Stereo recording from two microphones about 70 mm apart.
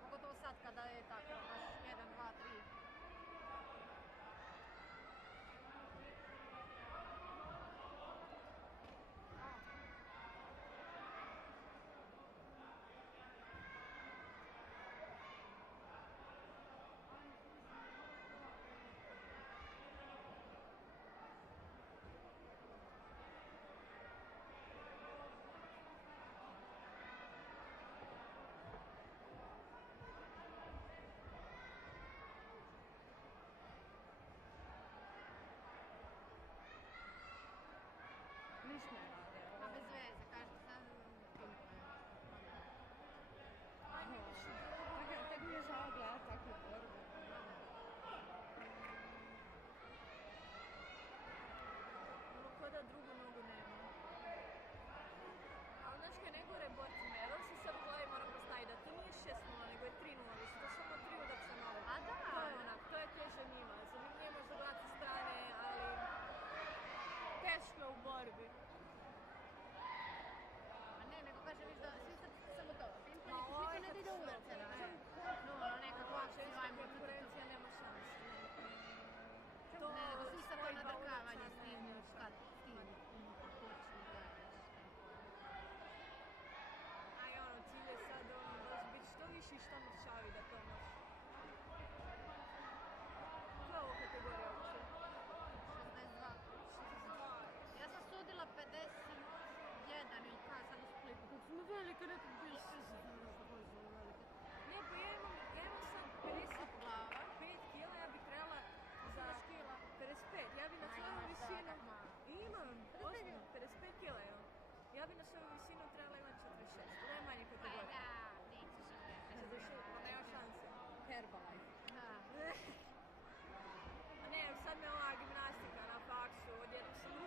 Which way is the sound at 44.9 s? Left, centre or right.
Left.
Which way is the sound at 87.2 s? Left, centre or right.
Right.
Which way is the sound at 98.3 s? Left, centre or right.
Centre.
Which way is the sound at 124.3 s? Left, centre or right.
Right.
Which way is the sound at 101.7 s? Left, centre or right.
Centre.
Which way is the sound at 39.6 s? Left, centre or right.
Centre.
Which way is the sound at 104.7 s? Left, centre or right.
Right.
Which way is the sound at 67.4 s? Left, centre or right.
Right.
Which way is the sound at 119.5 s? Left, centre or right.
Right.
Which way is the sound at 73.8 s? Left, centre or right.
Centre.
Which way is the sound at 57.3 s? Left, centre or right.
Right.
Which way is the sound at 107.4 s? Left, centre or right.
Right.